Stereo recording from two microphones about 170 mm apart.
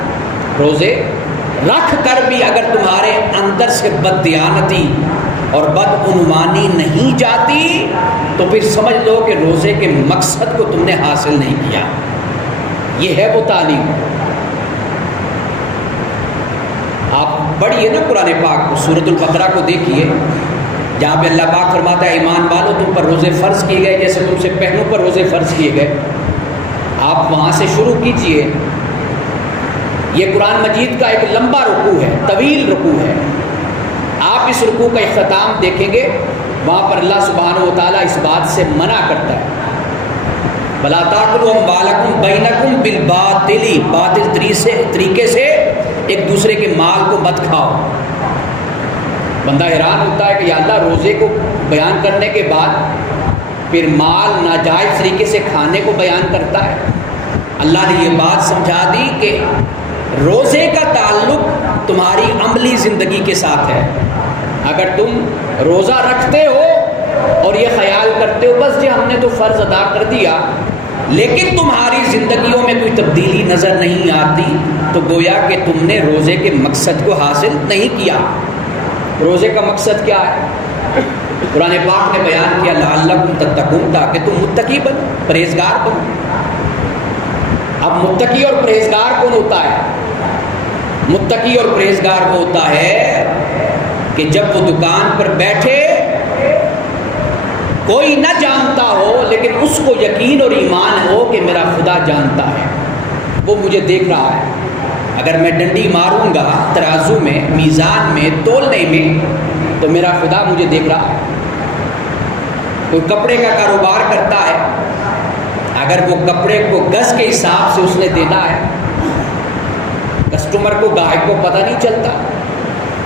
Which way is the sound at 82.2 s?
45° right (ahead or behind).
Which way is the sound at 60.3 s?
45° right (ahead or behind).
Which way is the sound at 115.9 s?
45° right (ahead or behind).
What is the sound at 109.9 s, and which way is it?
A man's voice, 50° right (ahead or behind).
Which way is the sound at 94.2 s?
45° right (ahead or behind).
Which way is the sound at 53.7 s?
50° right (ahead or behind).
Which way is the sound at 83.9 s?
45° right (ahead or behind).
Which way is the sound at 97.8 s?
40° right (ahead or behind).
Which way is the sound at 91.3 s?
45° right (ahead or behind).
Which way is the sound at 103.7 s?
50° right (ahead or behind).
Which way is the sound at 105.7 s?
45° right (ahead or behind).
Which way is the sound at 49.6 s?
50° right (ahead or behind).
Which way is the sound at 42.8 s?
45° right (ahead or behind).